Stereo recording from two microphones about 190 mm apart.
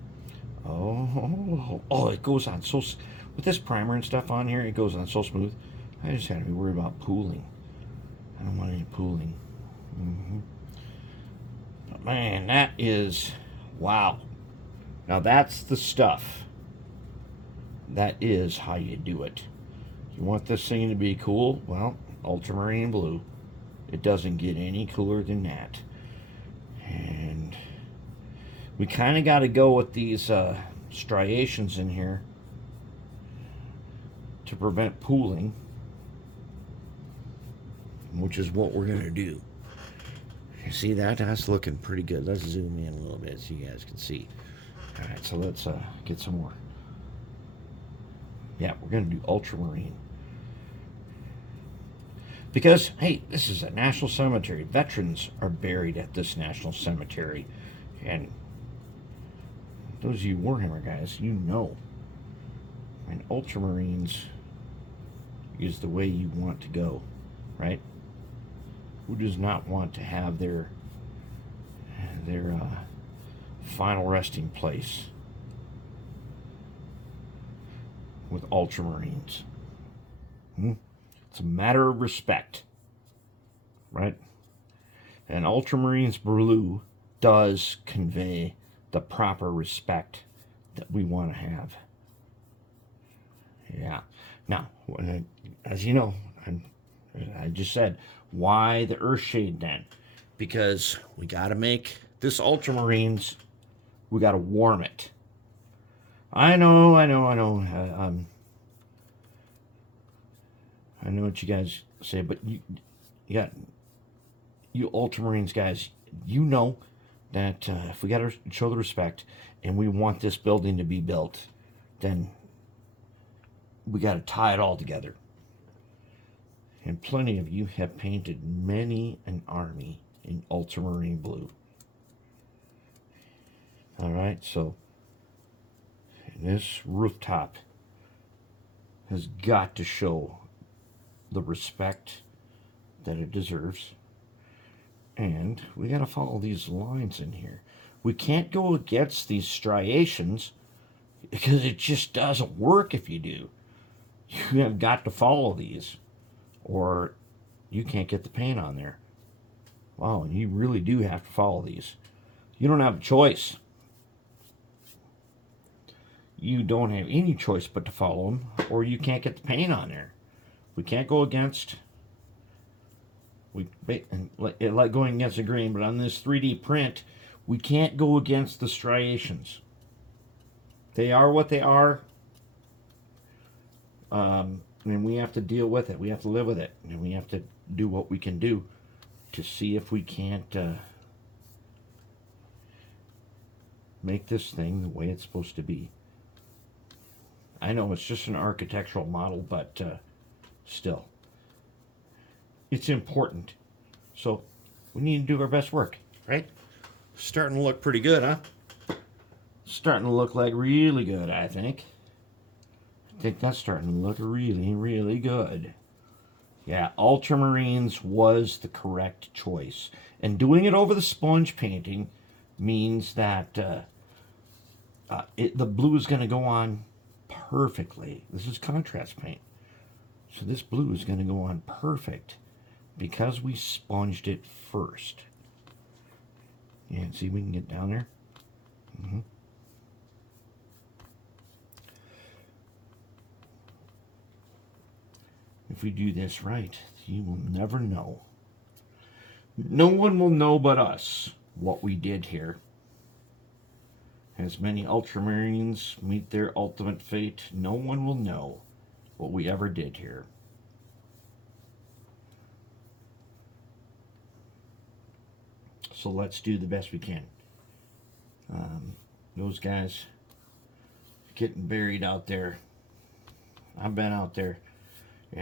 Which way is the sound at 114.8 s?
40° right (ahead or behind).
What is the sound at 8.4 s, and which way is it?
Speech, 35° right (ahead or behind).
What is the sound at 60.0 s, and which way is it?
A man's voice, 40° right (ahead or behind).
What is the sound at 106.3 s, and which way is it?
Speech, 40° right (ahead or behind).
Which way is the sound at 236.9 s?
40° right (ahead or behind).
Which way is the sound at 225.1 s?
35° right (ahead or behind).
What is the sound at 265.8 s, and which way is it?
Speech, 40° right (ahead or behind).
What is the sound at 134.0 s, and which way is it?
Speech, 40° right (ahead or behind).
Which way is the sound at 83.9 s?
35° right (ahead or behind).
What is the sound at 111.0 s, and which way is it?
Speech, 40° right (ahead or behind).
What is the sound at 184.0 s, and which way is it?
Speech, 40° right (ahead or behind).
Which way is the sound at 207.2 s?
45° right (ahead or behind).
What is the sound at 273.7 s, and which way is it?
Speech, 40° right (ahead or behind).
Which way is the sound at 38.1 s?
50° right (ahead or behind).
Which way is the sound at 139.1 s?
35° right (ahead or behind).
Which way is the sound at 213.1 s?
30° right (ahead or behind).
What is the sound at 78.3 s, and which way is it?
Speech, 40° right (ahead or behind).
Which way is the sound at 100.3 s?
60° right (ahead or behind).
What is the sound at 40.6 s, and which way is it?
Speech, 65° right (ahead or behind).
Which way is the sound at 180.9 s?
40° right (ahead or behind).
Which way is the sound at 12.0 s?
35° right (ahead or behind).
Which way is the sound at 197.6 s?
40° right (ahead or behind).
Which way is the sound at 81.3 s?
35° right (ahead or behind).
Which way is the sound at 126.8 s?
40° right (ahead or behind).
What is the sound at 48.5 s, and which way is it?
A man's voice, 40° right (ahead or behind).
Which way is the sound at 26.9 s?
40° right (ahead or behind).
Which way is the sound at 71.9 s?
40° right (ahead or behind).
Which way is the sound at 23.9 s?
40° right (ahead or behind).